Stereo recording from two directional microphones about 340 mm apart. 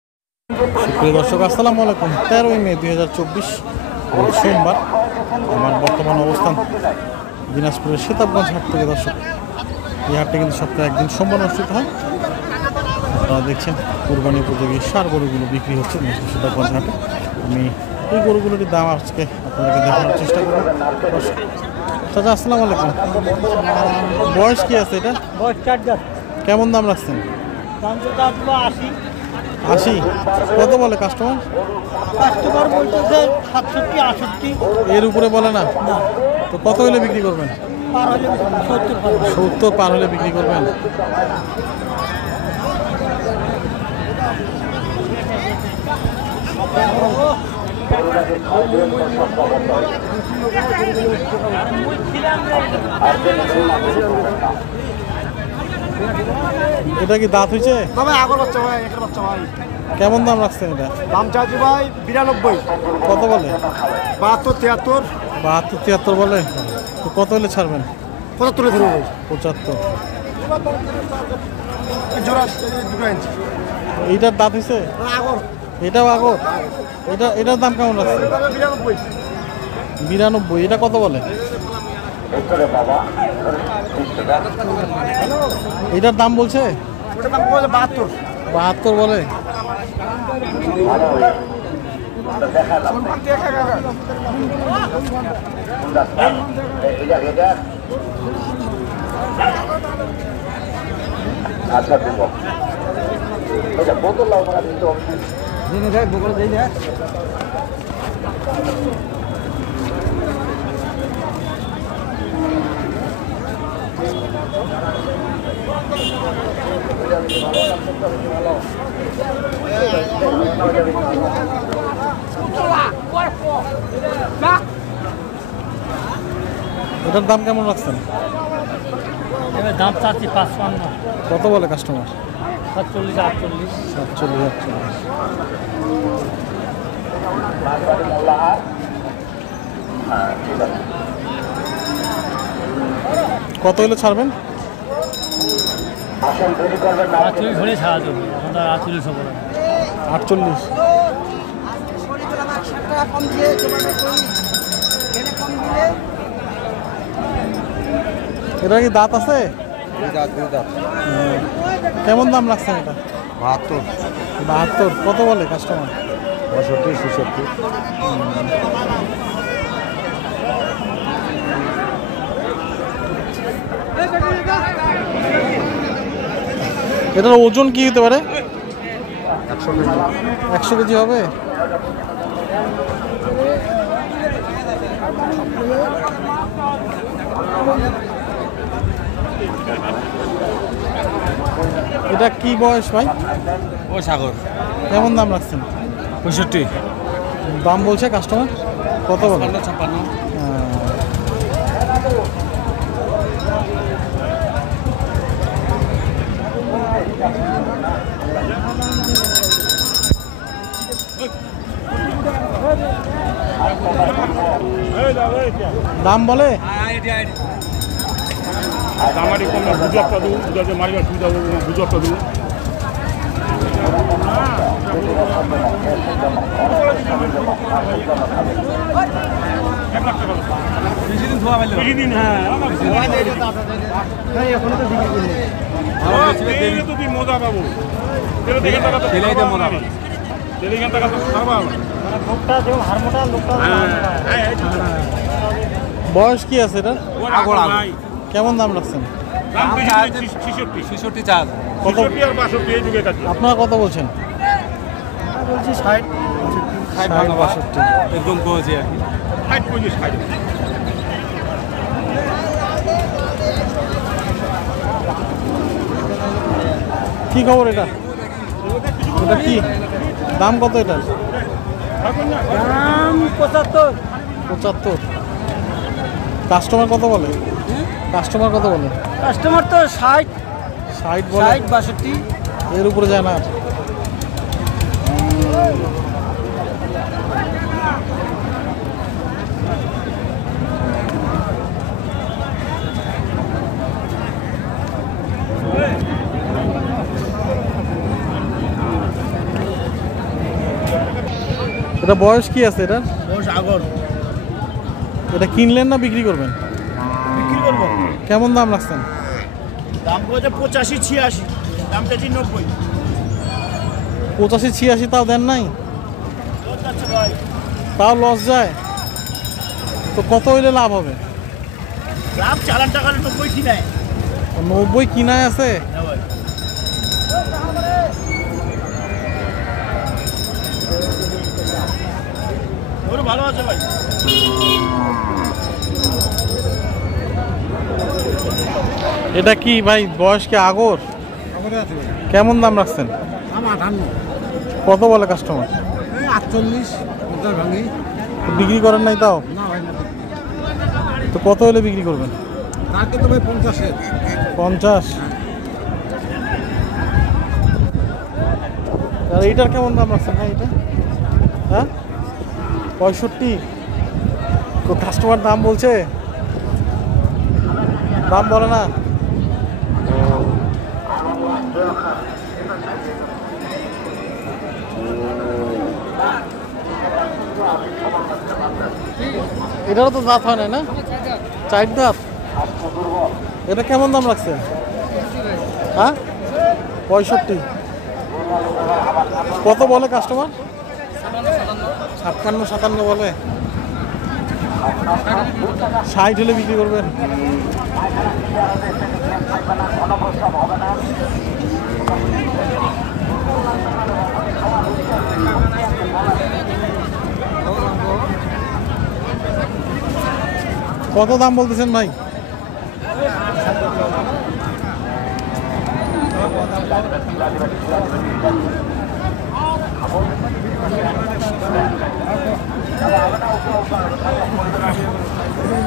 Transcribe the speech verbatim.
প্রিয় দর্শক আসসালামু আলাইকুম। তেরোই মে দুই হাজার চব্বিশ সোমবার আমার বর্তমান অবস্থান দিনাজপুরের সীতাবগঞ্জ হাট থেকে। দর্শক এই হাটটা কিন্তু সপ্তাহে একদিন সোমবার অনুষ্ঠিত হয়। আপনারা দেখছেন কুরবানি উপযোগী সার গরুগুলো বিক্রি হচ্ছে সীতাবগঞ্জ হাটে। আমি এই গরুগুলোর দাম আজকে আপনাদেরকে দেখানোর চেষ্টা করব। চাচা আসসালামু আলাইকুম, বয়স কি আছে এটা? বয়স চার দাঁত। কেমন দাম রাখছেন? আশি। আশি কত বলে কাস্টমার? কাস্টমার বলতেছে সাতষট্টি আষট্টি, এর উপরে বলে না। তো কত হলে বিক্রি করবেন? সত্তর পার হলে বিক্রি করবেন। এটা কি দাঁত হয়েছে? কেমন দাম রাখছেন এটা? দাম চাচ্ছি ভাই বিরানব্বই। কত বলে? বাহাত্তর তিয়াত্তর। বাহাত্তর তিয়াত্তর বলে। তো কত হলে ছাড়বেন? পঁচাত্তর ধরবো। পঁচাত্তর। এইটার দাঁত হয়েছে? এটাও আগর। এটা এটার দাম কেমন রাখছে? বিরানব্বই। বিরানব্বই। এটা কত বলে? এটার দাম বলছে বাহাত্তর। বাহাত্তর বলে। এটার দাম কেমন রাখছেন? দাম চাচ্ছি পাঁচপান্ন। কত বলে কাস্টমার? সাতচল্লিশ আটচল্লিশ। সাতচল্লিশ আটচল্লিশ। কত হলে ছাড়বেন? আটচল্লিশ হলে ছাড়া যাবে। আটচল্লিশ হবে। আটচল্লিশ। এটা কি দাঁত আছে? কেমন দাম রাখছেন এটা? বাহাত্তর। বাহাত্তর। কত বলে কাস্টমার? পঁয়ষট্টি ছেষট্টি। এটার ওজন কি হতে পারে? একশো কেজি। একশো কেজি হবে। এটা কি বয়স ভাই? ও সাগর। কেমন দাম রাখছেন? পঁয়ষট্টি। দাম বলছে কাস্টমার? কত বলে? ছাপ্পান্ন। দাম বলে? দামারি কম না গুজবটা দেবো গুজবে মারিবার সুবিধা হবে না গুজবটা দেবো বেশি দিন হ্যাঁ তো তুই মজা পাবো দেখে টাকা তো মজা পাবো এখান টাকা তো খারাপ বয়স কি আছে এটা কেমন দাম রাখছেন আপনারা কত বলছেন বলছি ষাট বাষট্টি একদম কমেছে আর কি ষাট কি খবর এটা এটা কি দাম কত এটা দাম পঁচাত্তর পঁচাত্তর কাস্টমার কত বলে কাস্টমার কত বলে কাস্টমার তো ষাট ষাট বলে ষাট বাষট্টি এর উপরে যায় না এটা বয়স কি আছে এটা বয়স আগর এটা কিনলেন না বিক্রি করবেন বিক্রি করব কেমন দাম রাখছেন দাম বলছে পঁচাশি ছিয়াশি দাম চাইছি নব্বই পঁচাশি ছিয়াশি তাও দেন নাই তাও লস যায় তো কত হইলে লাভ হবে লাভ চালান টাকা নব্বই কিনায় নব্বই কিনায় আছে ভালো আছে ভাই এটা কি ভাই বয়স কি আগর কেমন দাম রাখছেন কত বলে কাস্টমার আটচল্লিশ বিক্রি করেন নাই তাও তো কত হলে বিক্রি করবেন পঞ্চাশ আর এইটার কেমন দাম রাখছেন না এটা হ্যাঁ পঁয়ষট্টি তো কাস্টমার দাম বলছে দাম বলে না এটারও তো দাঁত হয় না না চার দাঁত এটা কেমন দাম রাখছে হ্যাঁ পঁয়ষট্টি কত বলে কাস্টমার ছাপ্পান্ন সাতান্ন বলে ষাট হলে বিক্রি করবেন কত দাম বলতেছেন ভাই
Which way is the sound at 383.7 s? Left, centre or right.
Centre.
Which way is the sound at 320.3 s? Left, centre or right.
Centre.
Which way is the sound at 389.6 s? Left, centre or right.
Centre.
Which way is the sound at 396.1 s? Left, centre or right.
Centre.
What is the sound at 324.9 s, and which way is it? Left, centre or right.
Speech, centre.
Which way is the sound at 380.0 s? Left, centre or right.
Centre.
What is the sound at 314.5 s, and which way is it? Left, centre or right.
Speech, centre.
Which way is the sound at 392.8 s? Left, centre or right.
Centre.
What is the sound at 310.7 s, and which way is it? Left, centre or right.
Speech, left.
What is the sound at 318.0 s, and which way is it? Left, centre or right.
Speech, centre.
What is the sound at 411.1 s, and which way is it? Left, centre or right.
Speech, centre.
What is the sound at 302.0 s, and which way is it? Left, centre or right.
Speech, centre.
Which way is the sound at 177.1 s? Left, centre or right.
Centre.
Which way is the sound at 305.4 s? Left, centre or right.
Centre.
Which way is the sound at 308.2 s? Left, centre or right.
Centre.